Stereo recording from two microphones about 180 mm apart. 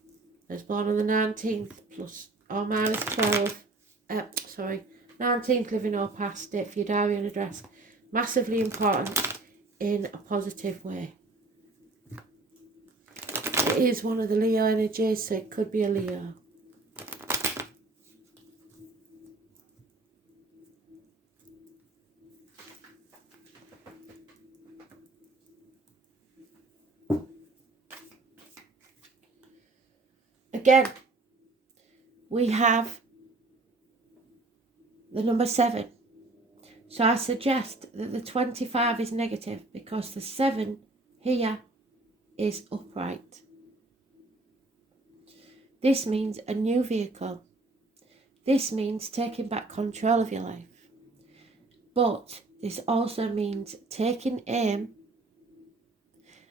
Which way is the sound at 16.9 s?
10° right (ahead or behind).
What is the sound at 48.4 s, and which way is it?
Speech, 35° right (ahead or behind).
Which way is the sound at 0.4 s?
50° right (ahead or behind).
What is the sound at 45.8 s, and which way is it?
Speech, 35° right (ahead or behind).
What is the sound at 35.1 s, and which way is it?
A woman's voice, 35° right (ahead or behind).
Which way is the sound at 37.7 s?
35° right (ahead or behind).